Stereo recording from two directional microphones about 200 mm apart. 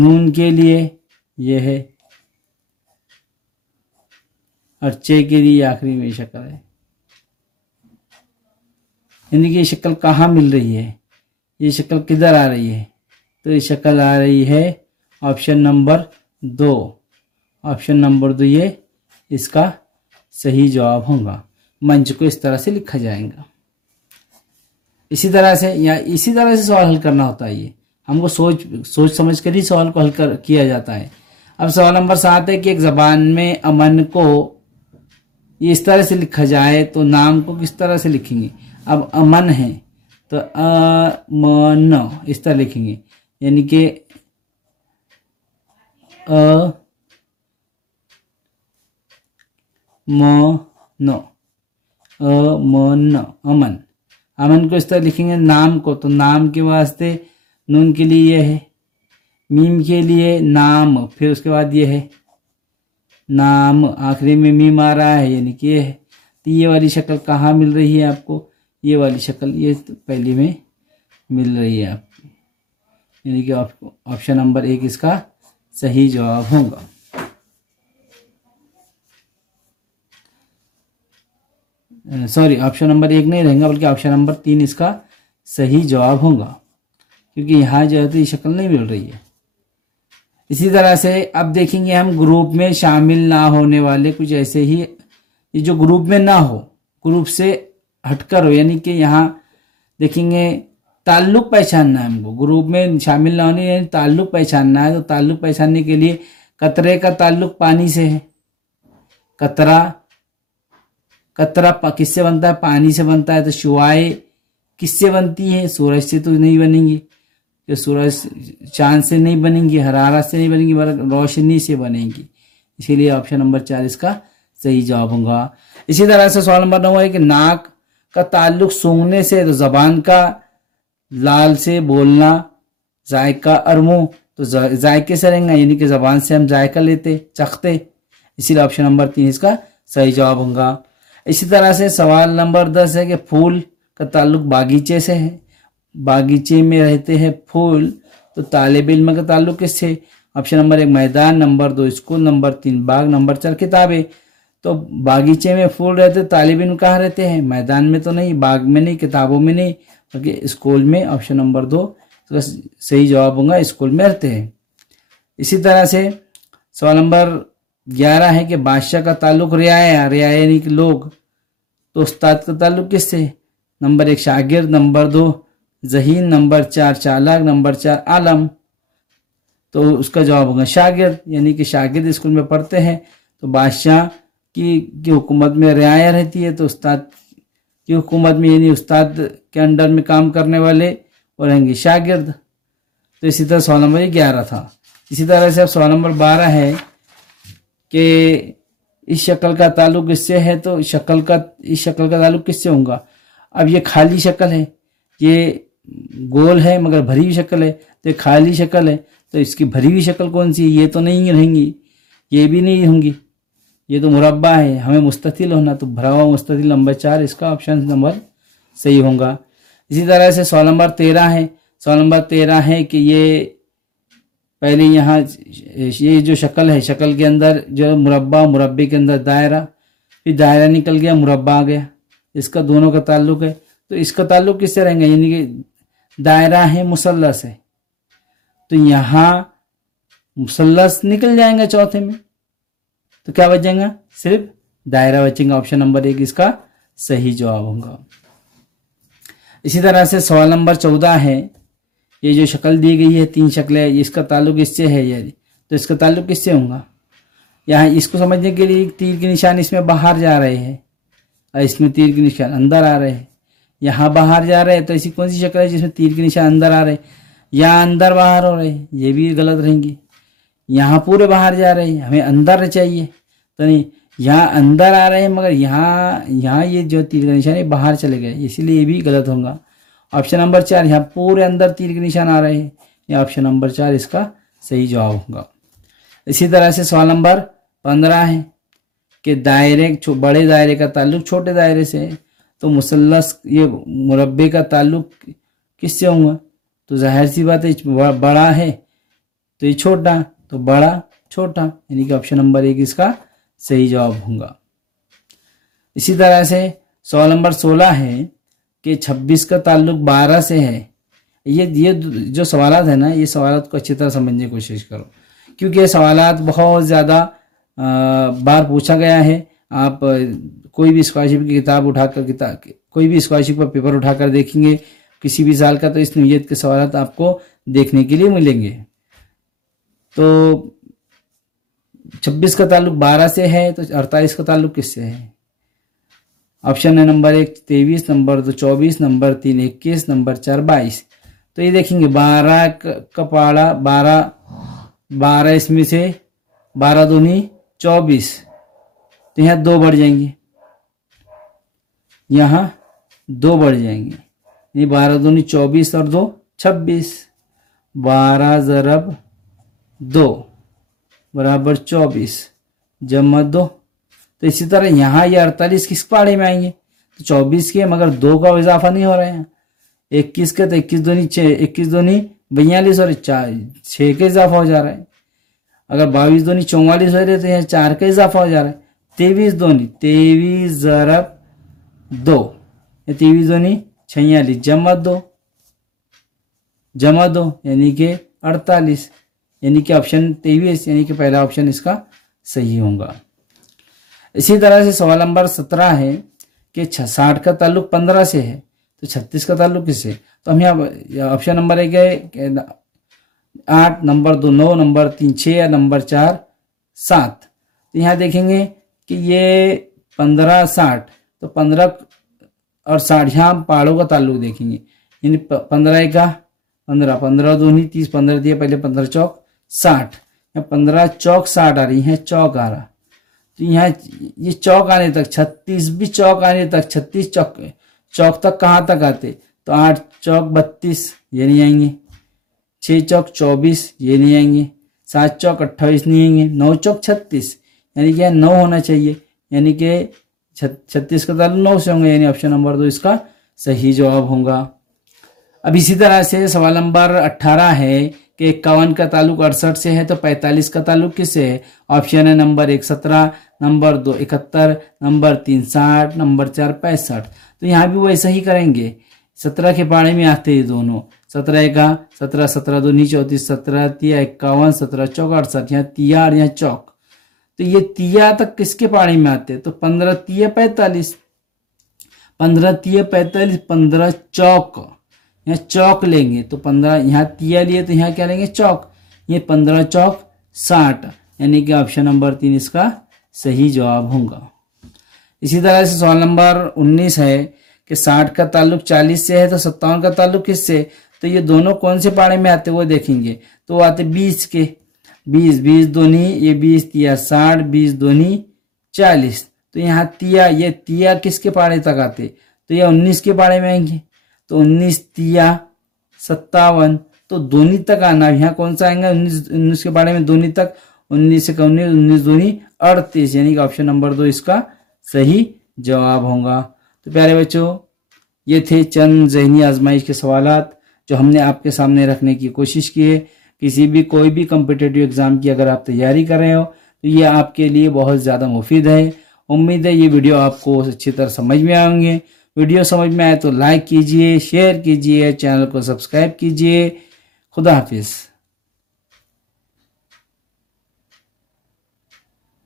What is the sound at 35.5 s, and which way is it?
Speech, 45° left (ahead or behind).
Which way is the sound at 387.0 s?
45° left (ahead or behind).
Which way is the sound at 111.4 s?
45° left (ahead or behind).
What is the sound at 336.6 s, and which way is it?
Speech, 45° left (ahead or behind).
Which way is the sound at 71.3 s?
40° left (ahead or behind).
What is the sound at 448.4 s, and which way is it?
Speech, 45° left (ahead or behind).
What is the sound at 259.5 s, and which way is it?
Speech, 45° left (ahead or behind).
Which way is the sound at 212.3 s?
45° left (ahead or behind).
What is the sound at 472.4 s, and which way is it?
Speech, 40° left (ahead or behind).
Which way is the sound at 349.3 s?
45° left (ahead or behind).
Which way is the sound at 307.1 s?
40° left (ahead or behind).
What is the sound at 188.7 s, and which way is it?
A man's voice, 45° left (ahead or behind).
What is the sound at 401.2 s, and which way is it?
A man's voice, 45° left (ahead or behind).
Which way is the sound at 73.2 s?
45° left (ahead or behind).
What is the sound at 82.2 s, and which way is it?
Speech, 45° left (ahead or behind).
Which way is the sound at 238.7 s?
40° left (ahead or behind).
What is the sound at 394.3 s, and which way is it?
Speech, 45° left (ahead or behind).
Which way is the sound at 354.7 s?
45° left (ahead or behind).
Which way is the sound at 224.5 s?
40° left (ahead or behind).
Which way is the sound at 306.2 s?
45° left (ahead or behind).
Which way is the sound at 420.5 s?
45° left (ahead or behind).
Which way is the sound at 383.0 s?
45° left (ahead or behind).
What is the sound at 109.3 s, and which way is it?
Speech, 45° left (ahead or behind).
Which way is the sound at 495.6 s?
45° left (ahead or behind).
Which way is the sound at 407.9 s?
45° left (ahead or behind).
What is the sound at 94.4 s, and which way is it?
Speech, 45° left (ahead or behind).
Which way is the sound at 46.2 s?
45° left (ahead or behind).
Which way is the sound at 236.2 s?
45° left (ahead or behind).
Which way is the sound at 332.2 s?
45° left (ahead or behind).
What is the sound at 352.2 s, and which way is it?
Speech, 40° left (ahead or behind).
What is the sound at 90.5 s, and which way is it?
Speech, 45° left (ahead or behind).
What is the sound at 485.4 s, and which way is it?
Speech, 45° left (ahead or behind).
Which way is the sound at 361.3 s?
45° left (ahead or behind).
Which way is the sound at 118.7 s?
45° left (ahead or behind).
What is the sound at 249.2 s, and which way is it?
Speech, 50° left (ahead or behind).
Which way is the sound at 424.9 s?
45° left (ahead or behind).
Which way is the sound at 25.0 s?
45° left (ahead or behind).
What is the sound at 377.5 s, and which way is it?
Speech, 45° left (ahead or behind).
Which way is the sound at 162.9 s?
45° left (ahead or behind).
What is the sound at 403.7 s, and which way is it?
A man's voice, 45° left (ahead or behind).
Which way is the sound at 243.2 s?
45° left (ahead or behind).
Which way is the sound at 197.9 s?
50° left (ahead or behind).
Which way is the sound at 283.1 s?
40° left (ahead or behind).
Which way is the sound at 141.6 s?
45° left (ahead or behind).